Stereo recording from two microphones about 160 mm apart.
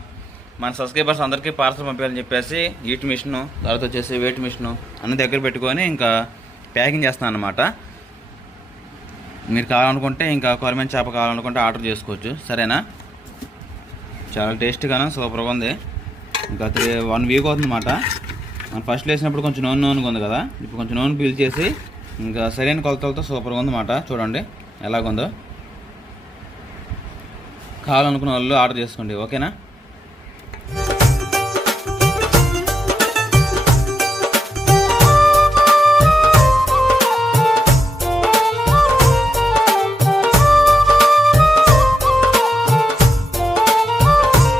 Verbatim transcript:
మన సబ్స్క్రైబర్స్ అందరికీ పార్సల్ పంపించాలని చెప్పేసి హీట్ మిషను, తర్వాత వచ్చేసి వెయిట్ మిషను అన్ని దగ్గర పెట్టుకొని ఇంకా ప్యాకింగ్ చేస్తాను అన్నమాట. మీరు కావాలనుకుంటే ఇంకా కొరమేను చేప కావాలనుకుంటే ఆర్డర్ చేసుకోవచ్చు, సరేనా. చాలా టేస్ట్గాను సూపర్గా ఉంది. ఇంకా త్రీ వన్ వీక్ అవుతుందన్నమాట. మనం ఫస్ట్ వేసినప్పుడు కొంచెం నూనె నూనెగా ఉంది కదా, ఇప్పుడు కొంచెం నూనె పీల్చేసి ఇంకా సరైన కొలతలతో సూపర్గా ఉందన్నమాట. చూడండి ఎలాగుందో. కావాలనుకున్న వాళ్ళు ఆర్డర్ చేసుకోండి, ఓకేనా.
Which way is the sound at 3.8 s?
15° left (ahead or behind).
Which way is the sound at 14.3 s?
15° left (ahead or behind).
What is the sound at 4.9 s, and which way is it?
A man's voice, 20° left (ahead or behind).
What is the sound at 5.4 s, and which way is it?
Speech, 5° left (ahead or behind).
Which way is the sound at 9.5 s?
10° left (ahead or behind).